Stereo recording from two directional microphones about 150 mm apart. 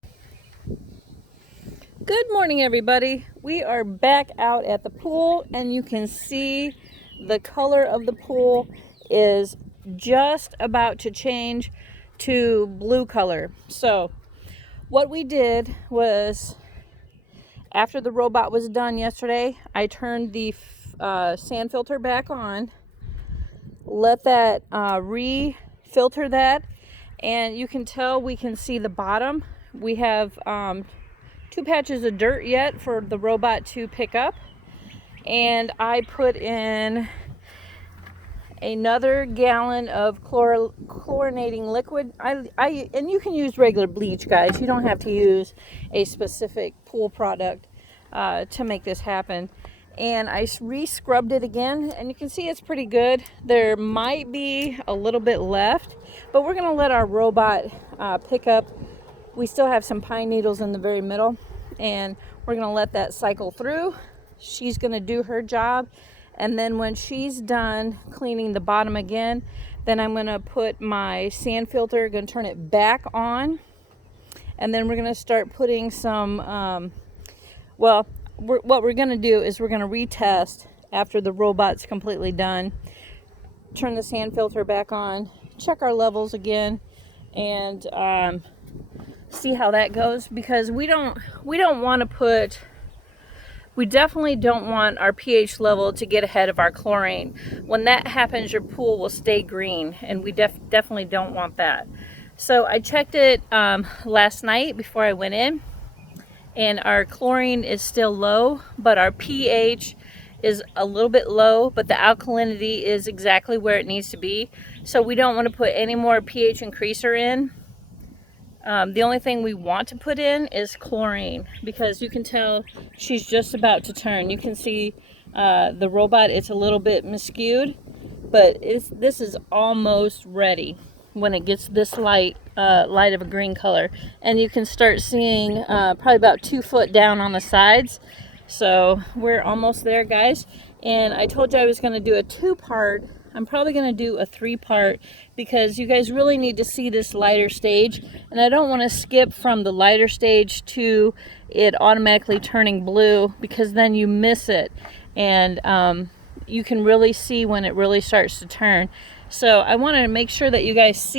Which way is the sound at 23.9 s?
15° right (ahead or behind).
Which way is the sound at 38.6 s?
Centre (ahead or behind).